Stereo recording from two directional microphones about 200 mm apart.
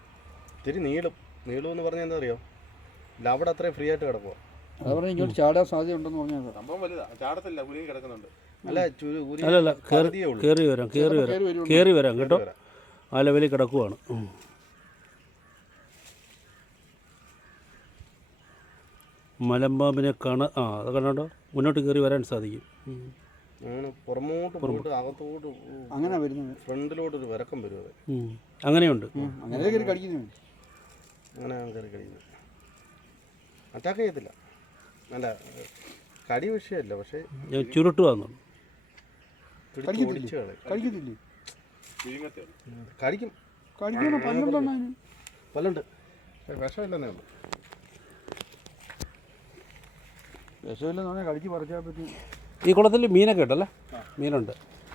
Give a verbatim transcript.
ഇത്തിരി നീളും നീളും എന്ന് പറഞ്ഞാൽ എന്താ അറിയോ, അവിടെ അത്രയും ഫ്രീ ആയിട്ട് കിടക്കുക. അത് പറഞ്ഞാൽ ഇങ്ങോട്ട് ചാടാൻ സാധ്യത ഉണ്ടെന്ന് പറഞ്ഞാൽ സംഭവം വലുതാണ്, ചാടത്തില്ല, കുരുങ്ങി കിടക്കുന്നുണ്ട്. അല്ല അല്ലല്ല കയറി വരാം കയറി വരാം കയറി വരാം കേട്ടോ, ആ ലെവലിൽ കിടക്കുവാണ്. മലമ്പാമ്പിനെ കാണാൻ ആ അത് കണ്ടോ, മുന്നോട്ട് കയറി വരാൻ സാധിക്കും. പുറമോട്ട് പോയിട്ട് അകത്തോട്ട് അങ്ങനെ വരുന്നത്, ഫ്രണ്ടിലോട്ടൊരു വരക്കം വരും. അത് അങ്ങനെയുണ്ട്, അങ്ങനെ കയറി കടിക്കുന്നു, അങ്ങനെ കയറി കഴിക്കുന്നു. അറ്റാക്ക് ചെയ്യത്തില്ല, അല്ല കടി വിഷയമല്ല, പക്ഷേ ചുരുട്ട് വന്നു കഴിക്കത്തില്ലേ, കഴിക്കും പല്ലുണ്ട്, വിഷമില്ലെന്നേ ഉള്ളൂ. വിഷമില്ലെന്ന് പറഞ്ഞാൽ കടിച്ച് പറിച്ചാൽ പറ്റി. ഈ കുളത്തിൽ മീനൊക്കെ ഉണ്ടല്ലേ, മീനുണ്ട്.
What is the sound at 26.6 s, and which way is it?
Speech, 60° left (ahead or behind).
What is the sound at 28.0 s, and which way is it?
A man's voice, 10° left (ahead or behind).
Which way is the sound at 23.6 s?
55° left (ahead or behind).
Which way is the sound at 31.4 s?
60° left (ahead or behind).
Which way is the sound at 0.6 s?
60° left (ahead or behind).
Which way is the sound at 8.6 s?
60° left (ahead or behind).